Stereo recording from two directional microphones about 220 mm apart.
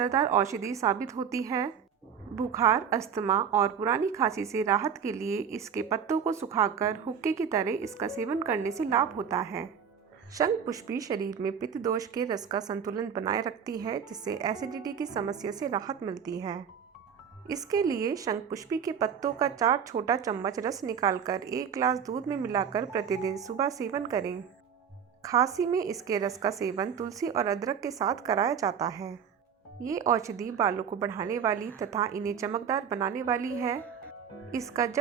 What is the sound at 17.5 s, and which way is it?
A woman's voice, 15° right (ahead or behind).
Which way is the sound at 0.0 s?
15° right (ahead or behind).